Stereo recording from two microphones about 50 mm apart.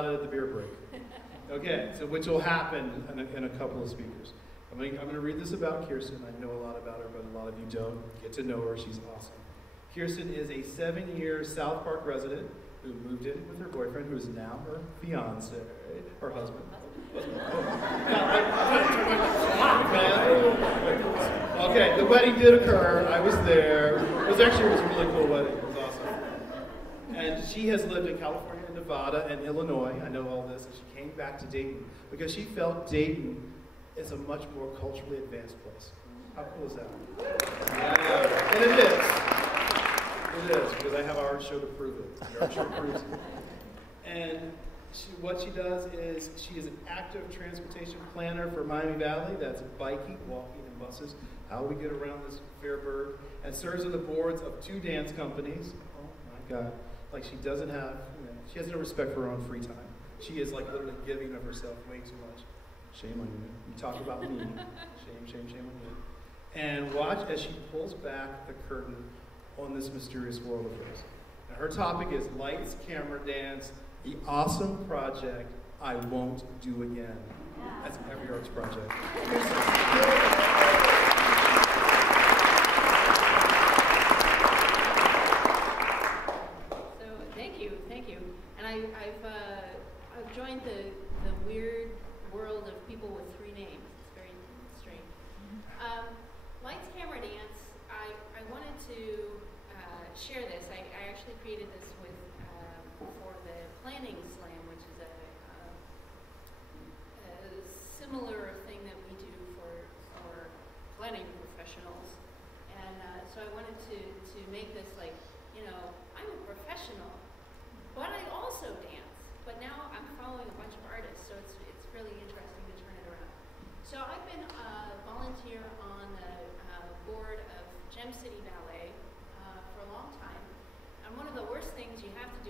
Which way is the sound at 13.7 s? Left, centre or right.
Centre.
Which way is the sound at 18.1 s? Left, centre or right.
Left.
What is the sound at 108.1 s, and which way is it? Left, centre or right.
A woman's voice, centre.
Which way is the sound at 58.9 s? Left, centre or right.
Centre.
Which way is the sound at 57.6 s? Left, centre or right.
Centre.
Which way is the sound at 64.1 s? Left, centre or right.
Right.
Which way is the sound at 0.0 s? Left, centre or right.
Centre.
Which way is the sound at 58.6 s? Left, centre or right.
Left.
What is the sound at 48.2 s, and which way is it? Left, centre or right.
A man's voice, centre.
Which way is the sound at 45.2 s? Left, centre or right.
Left.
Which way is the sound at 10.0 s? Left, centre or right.
Centre.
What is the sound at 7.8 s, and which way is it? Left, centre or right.
A man's voice, centre.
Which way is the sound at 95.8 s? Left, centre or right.
Centre.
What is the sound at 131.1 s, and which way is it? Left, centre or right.
A woman's voice, centre.